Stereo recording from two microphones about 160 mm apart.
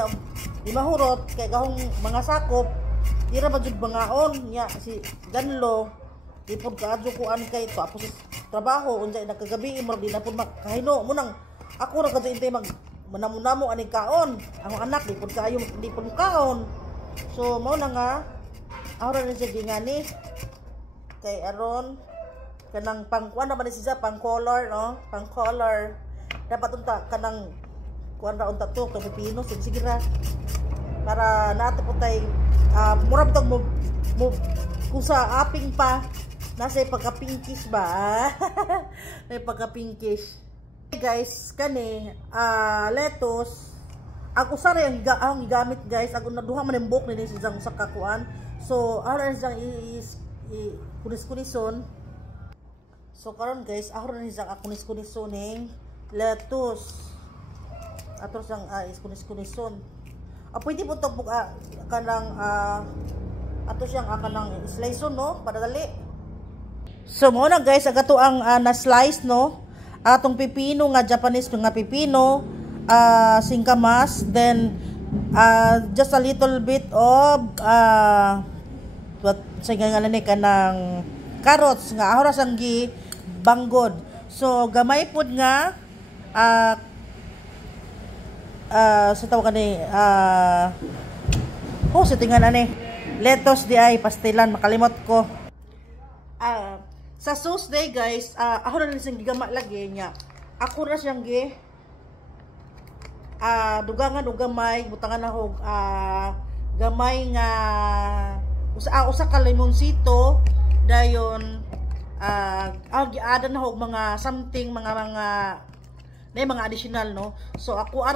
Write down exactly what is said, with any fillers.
Di mahurot kay gahong mga sakop ira ba jud bangaon nya si Ganlo ipod kaadyo kuan kay tapos trabaho unsay nagkagabi mo di na pud makahino munang ako ra kadto intay mag manamo-namo ani kaon ang anak di pud kaayo di pud kaon so mao na nga ara na siya gingani kay aron kanang pangkuan naman siya pang color no pang color dapat unta kanang kuan ra unta to kay Pilipino sige ra para nato po tay uh, murag tag mo, mo kusa aping pa nasa pagka-pinkish ba may pagka-pinkish hey guys kani uh, lettuce ako sari ang ang gamit guys ako naduha man ang buhok ni sa usa ka kuan so ara siyang is kunis-kunison so karon guys ako rin siyang kunis-kunison ning lettuce ato siyang uh, is kunis-kunison ah pwede po ito uh, kanang uh, ato siyang uh, kanang slice no padali so mo na guys agato ang uh, na slice no atong pipino nga Japanese nga pipino uh, singkamas then uh, just a little bit of uh, what say nga ni kanang carrots nga ahora sang gi banggod so gamay pud nga uh, Uh, sa tawag ni uh, oh sa tingnan ani lettuce di ay pastilan makalimot ko uh, sa sauce day guys uh, ako na siyang gigama lagi niya ako na siyang gi uh, dugangan o gamay butangan na hog uh, gamay nga usa, uh, usa ka limonsito dayon uh, agi ada na hog mga something mga mga na mga additional no so ako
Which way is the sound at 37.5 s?
15° right (ahead or behind).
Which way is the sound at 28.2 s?
15° right (ahead or behind).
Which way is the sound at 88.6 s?
5° left (ahead or behind).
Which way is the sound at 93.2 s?
10° left (ahead or behind).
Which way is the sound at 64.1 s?
10° left (ahead or behind).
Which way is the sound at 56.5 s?
15° right (ahead or behind).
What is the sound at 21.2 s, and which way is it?
Speech, 10° right (ahead or behind).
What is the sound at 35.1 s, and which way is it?
A woman's voice, 15° right (ahead or behind).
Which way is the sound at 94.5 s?
Centre (ahead or behind).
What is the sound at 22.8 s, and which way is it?
Speech, 5° right (ahead or behind).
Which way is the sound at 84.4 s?
Centre (ahead or behind).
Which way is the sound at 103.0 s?
Centre (ahead or behind).